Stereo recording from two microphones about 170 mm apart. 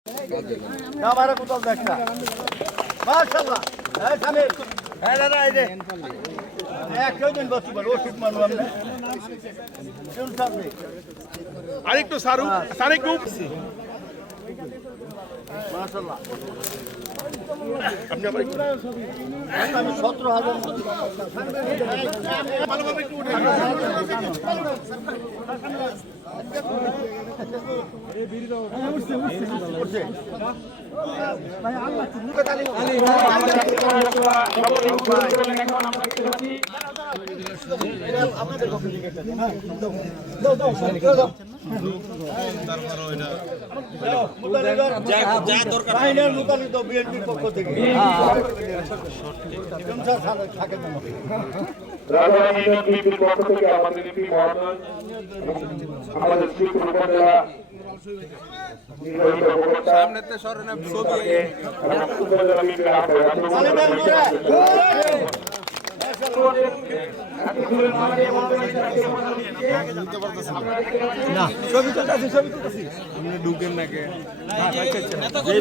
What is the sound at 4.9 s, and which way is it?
Speech, 30° left (ahead or behind).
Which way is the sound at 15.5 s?
15° right (ahead or behind).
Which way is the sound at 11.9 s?
10° right (ahead or behind).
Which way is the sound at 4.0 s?
15° left (ahead or behind).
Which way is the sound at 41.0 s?
35° right (ahead or behind).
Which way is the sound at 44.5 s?
45° right (ahead or behind).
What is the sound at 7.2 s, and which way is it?
A man's voice, 5° left (ahead or behind).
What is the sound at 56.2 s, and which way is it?
A man's voice, 65° left (ahead or behind).